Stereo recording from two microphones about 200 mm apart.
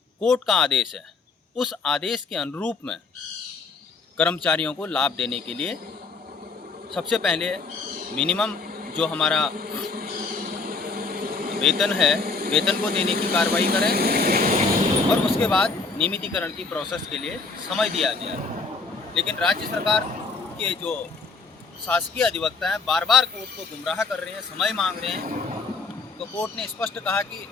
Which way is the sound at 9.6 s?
50° right (ahead or behind).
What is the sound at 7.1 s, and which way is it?
Speech, 5° left (ahead or behind).